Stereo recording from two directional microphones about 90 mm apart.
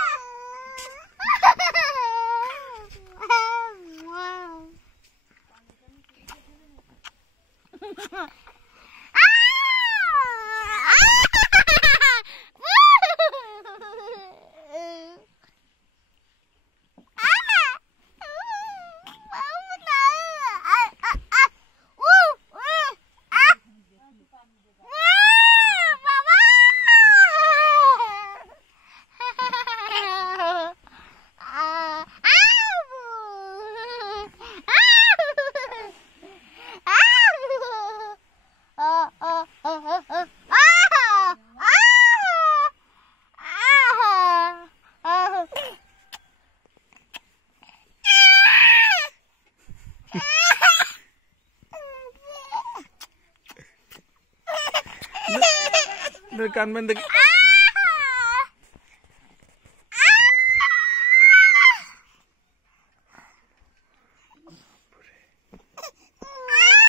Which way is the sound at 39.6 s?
10° left (ahead or behind).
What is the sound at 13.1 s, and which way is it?
Squeak, 45° right (ahead or behind).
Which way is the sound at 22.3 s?
5° right (ahead or behind).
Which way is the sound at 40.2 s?
10° right (ahead or behind).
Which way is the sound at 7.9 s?
10° left (ahead or behind).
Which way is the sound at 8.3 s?
10° right (ahead or behind).